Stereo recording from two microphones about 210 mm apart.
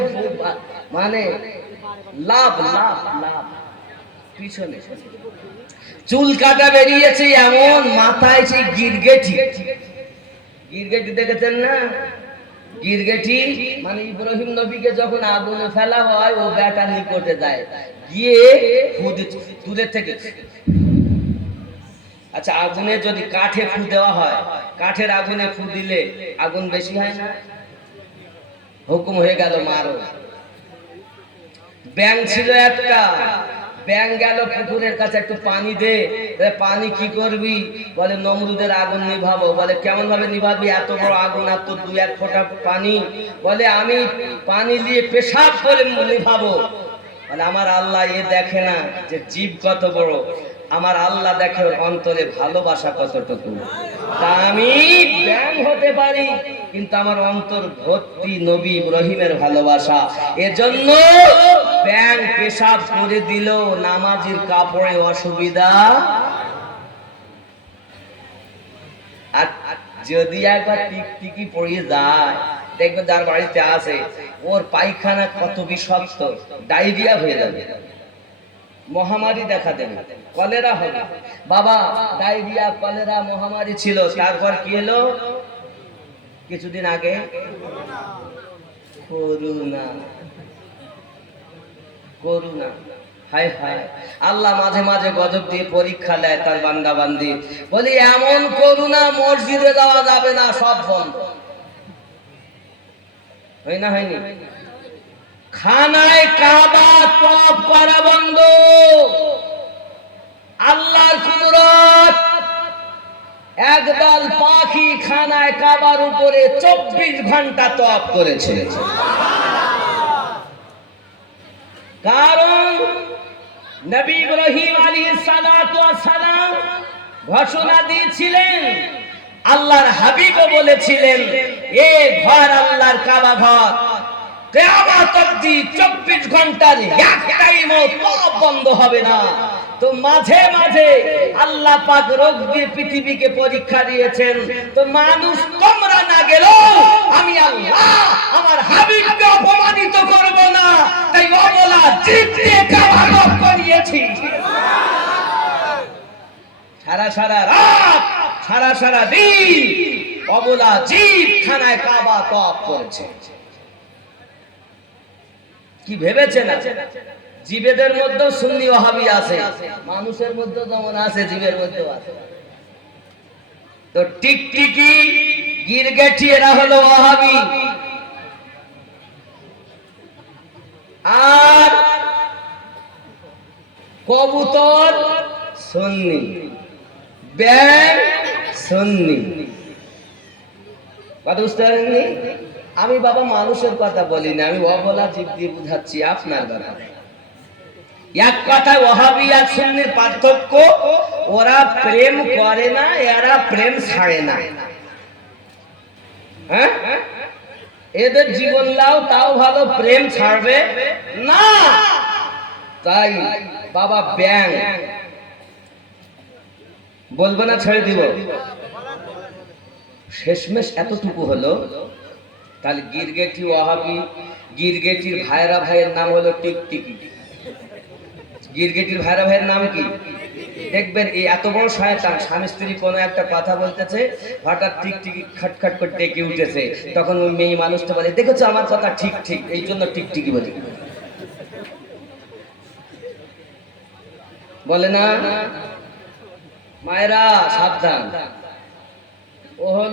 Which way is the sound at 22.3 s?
45° right (ahead or behind).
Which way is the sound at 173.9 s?
45° right (ahead or behind).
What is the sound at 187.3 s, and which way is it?
A man's voice, 45° right (ahead or behind).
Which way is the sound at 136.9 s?
45° right (ahead or behind).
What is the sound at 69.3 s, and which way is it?
A man's voice, 45° right (ahead or behind).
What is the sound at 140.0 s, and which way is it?
A man's voice, 45° right (ahead or behind).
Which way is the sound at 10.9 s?
45° right (ahead or behind).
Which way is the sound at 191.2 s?
45° right (ahead or behind).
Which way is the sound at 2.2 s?
45° right (ahead or behind).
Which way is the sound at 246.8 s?
45° right (ahead or behind).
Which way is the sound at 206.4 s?
45° right (ahead or behind).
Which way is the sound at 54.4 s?
45° right (ahead or behind).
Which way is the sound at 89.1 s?
45° right (ahead or behind).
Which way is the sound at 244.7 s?
45° right (ahead or behind).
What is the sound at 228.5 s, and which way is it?
Speech, 45° right (ahead or behind).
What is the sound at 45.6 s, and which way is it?
A man's voice, 45° right (ahead or behind).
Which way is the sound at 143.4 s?
45° right (ahead or behind).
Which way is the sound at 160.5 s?
45° right (ahead or behind).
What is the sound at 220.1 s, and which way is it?
A man's voice, 45° right (ahead or behind).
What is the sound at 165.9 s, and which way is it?
A man's voice, 45° right (ahead or behind).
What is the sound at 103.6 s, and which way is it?
A man's voice, 45° right (ahead or behind).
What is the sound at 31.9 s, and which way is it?
A man's voice, 45° right (ahead or behind).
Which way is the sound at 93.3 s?
45° right (ahead or behind).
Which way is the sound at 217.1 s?
45° right (ahead or behind).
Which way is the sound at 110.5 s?
45° right (ahead or behind).